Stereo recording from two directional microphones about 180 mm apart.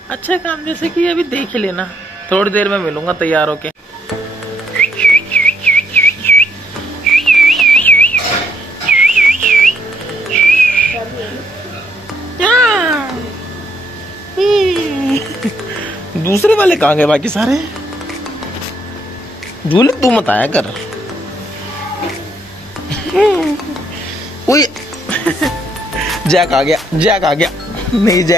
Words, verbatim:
अच्छा काम जैसे कि अभी देख ही लेना, थोड़ी देर में मिलूंगा तैयार होके। दूसरे वाले कहाँ गए बाकी सारे? झूले तू मत आया कर कोई। जैक आ गया, जैक आ गया, नहीं जैक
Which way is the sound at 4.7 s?
5° left (ahead or behind).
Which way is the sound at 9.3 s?
45° right (ahead or behind).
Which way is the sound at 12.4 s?
5° left (ahead or behind).